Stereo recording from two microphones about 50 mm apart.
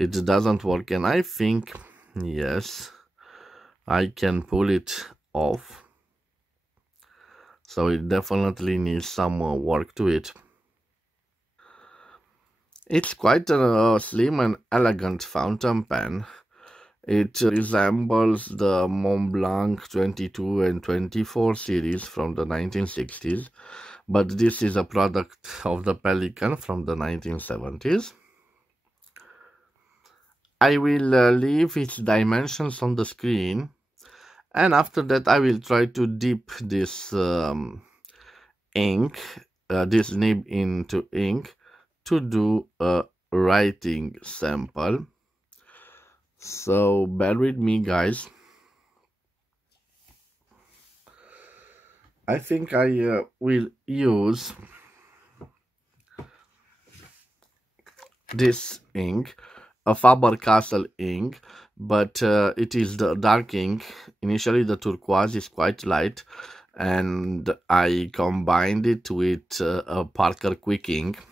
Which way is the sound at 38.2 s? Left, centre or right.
Centre.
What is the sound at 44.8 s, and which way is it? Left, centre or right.
Speech, centre.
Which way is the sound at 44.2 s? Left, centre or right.
Centre.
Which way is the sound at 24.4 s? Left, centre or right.
Left.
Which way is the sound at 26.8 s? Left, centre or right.
Centre.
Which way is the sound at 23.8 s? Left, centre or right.
Centre.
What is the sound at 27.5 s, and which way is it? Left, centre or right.
Speech, left.